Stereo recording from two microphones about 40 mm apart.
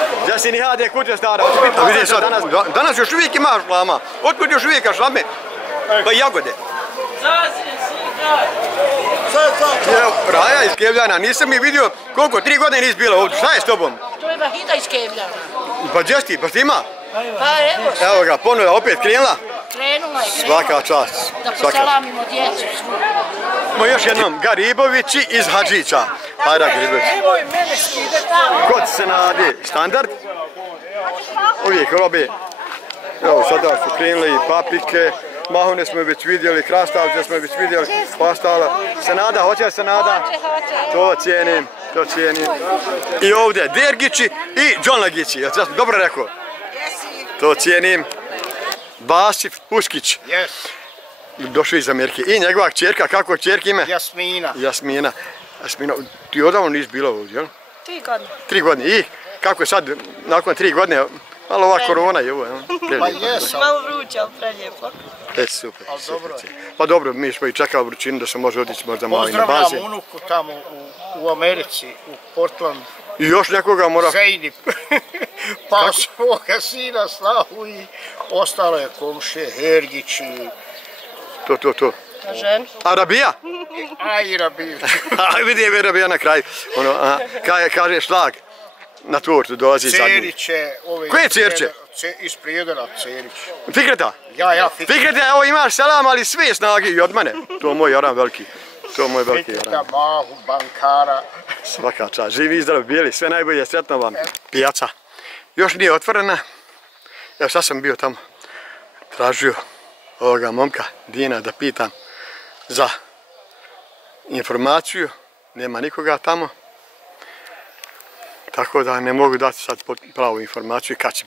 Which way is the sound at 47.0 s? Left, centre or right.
Centre.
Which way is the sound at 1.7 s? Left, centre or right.
Centre.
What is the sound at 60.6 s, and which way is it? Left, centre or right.
A man's voice, centre.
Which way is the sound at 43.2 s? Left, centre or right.
Centre.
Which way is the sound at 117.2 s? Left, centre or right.
Centre.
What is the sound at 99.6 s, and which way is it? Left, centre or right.
Speech, left.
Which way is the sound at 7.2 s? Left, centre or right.
Centre.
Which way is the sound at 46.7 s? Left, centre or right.
Centre.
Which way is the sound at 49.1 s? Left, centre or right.
Centre.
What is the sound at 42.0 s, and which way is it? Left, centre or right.
Speech, right.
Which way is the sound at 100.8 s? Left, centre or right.
Centre.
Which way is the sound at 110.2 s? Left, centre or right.
Centre.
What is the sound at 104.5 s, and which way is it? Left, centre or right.
Speech, centre.